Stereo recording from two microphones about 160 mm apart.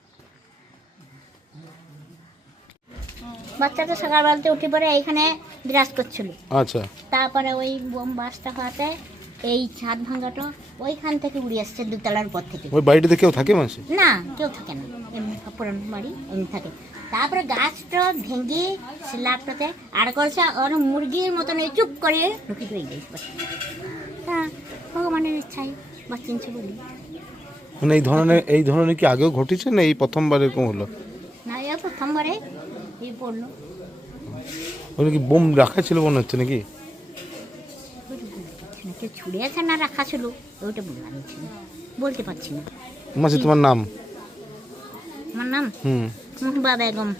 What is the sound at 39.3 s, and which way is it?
Speech, 15° right (ahead or behind).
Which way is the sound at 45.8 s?
5° right (ahead or behind).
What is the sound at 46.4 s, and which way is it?
Speech, 20° right (ahead or behind).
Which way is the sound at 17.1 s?
20° right (ahead or behind).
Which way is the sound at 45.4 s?
15° right (ahead or behind).